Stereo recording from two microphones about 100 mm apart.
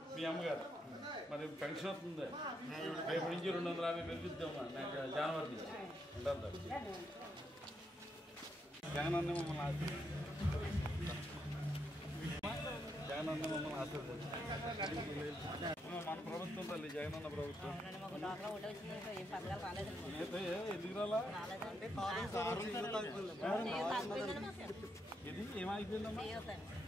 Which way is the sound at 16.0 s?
25° left (ahead or behind).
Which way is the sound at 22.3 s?
25° left (ahead or behind).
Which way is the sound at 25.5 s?
5° left (ahead or behind).